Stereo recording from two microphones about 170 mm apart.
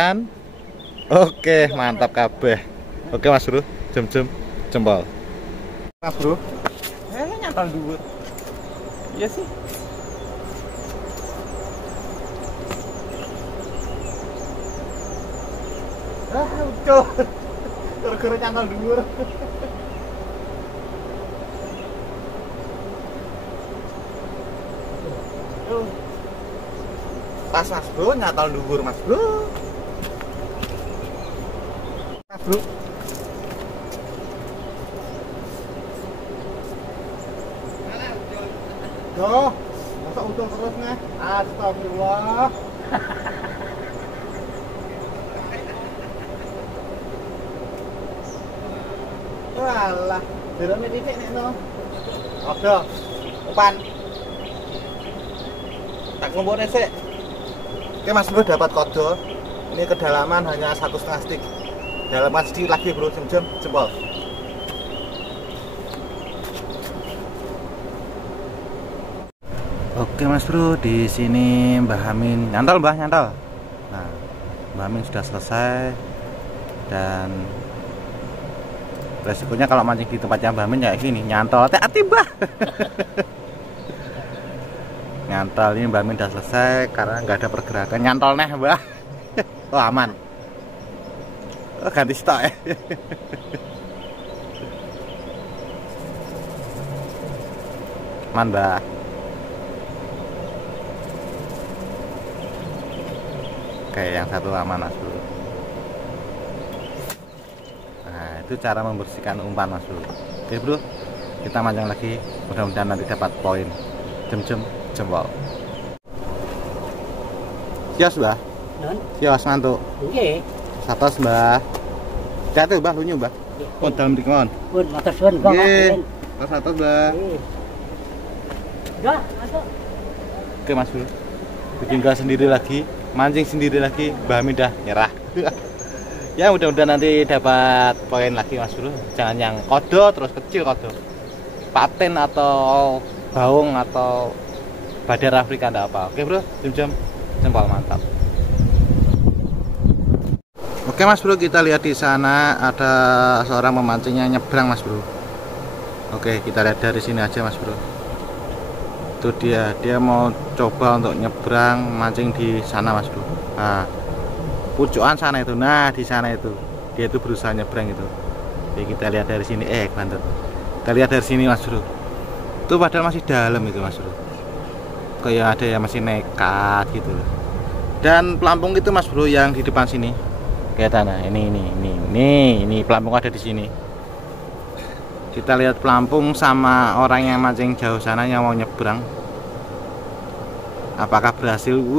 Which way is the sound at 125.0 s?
Centre (ahead or behind).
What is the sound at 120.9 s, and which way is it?
A man's voice, 25° right (ahead or behind).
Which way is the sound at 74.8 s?
15° right (ahead or behind).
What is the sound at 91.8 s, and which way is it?
A man's voice, 15° right (ahead or behind).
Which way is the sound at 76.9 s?
15° right (ahead or behind).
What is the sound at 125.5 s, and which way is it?
Speech, 70° right (ahead or behind).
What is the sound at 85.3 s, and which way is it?
A man's voice, 10° right (ahead or behind).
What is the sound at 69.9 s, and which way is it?
A man's voice, 10° right (ahead or behind).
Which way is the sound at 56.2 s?
15° right (ahead or behind).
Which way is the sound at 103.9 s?
10° right (ahead or behind).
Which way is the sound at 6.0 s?
10° right (ahead or behind).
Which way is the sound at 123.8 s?
45° right (ahead or behind).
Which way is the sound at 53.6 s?
20° right (ahead or behind).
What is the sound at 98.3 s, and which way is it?
A man's voice, 15° right (ahead or behind).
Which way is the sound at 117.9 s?
25° right (ahead or behind).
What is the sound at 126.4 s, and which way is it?
Speech, 85° right.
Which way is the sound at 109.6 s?
10° right (ahead or behind).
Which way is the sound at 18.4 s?
20° right (ahead or behind).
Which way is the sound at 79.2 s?
15° right (ahead or behind).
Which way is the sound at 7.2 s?
10° left (ahead or behind).